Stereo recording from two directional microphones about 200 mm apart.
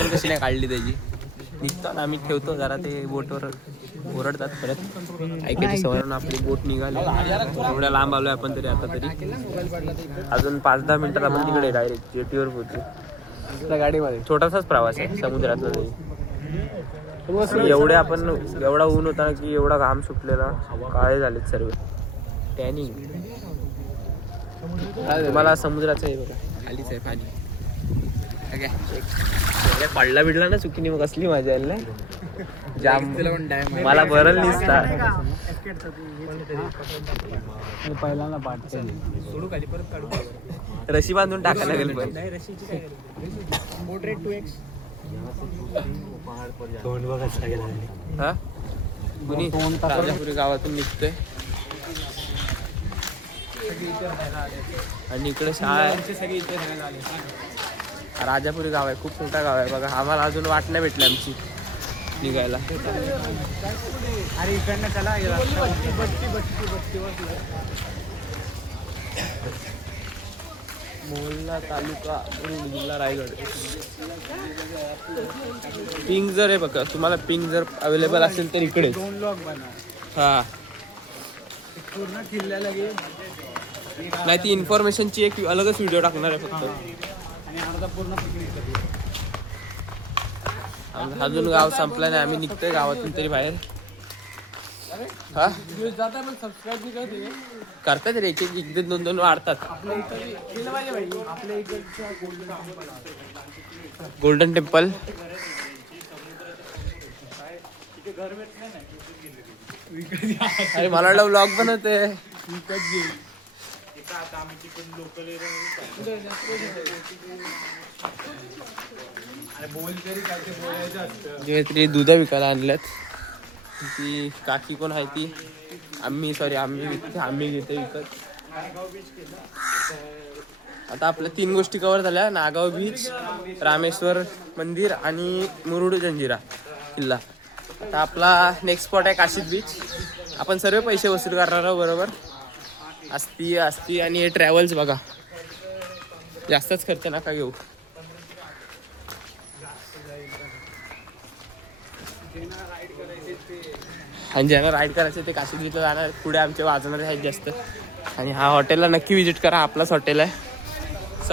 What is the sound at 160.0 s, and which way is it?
Speech, centre (ahead or behind).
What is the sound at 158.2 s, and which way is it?
A man's voice, 10° right (ahead or behind).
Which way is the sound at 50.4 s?
15° right (ahead or behind).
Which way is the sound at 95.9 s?
25° left (ahead or behind).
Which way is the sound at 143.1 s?
15° right (ahead or behind).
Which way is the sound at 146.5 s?
45° right (ahead or behind).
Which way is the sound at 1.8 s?
15° left (ahead or behind).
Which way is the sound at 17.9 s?
20° right (ahead or behind).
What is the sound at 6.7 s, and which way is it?
Speech, 20° right (ahead or behind).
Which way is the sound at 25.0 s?
40° right (ahead or behind).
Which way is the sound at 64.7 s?
5° right (ahead or behind).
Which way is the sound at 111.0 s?
15° right (ahead or behind).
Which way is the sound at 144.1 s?
55° right (ahead or behind).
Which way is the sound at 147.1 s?
20° right (ahead or behind).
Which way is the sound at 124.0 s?
25° right (ahead or behind).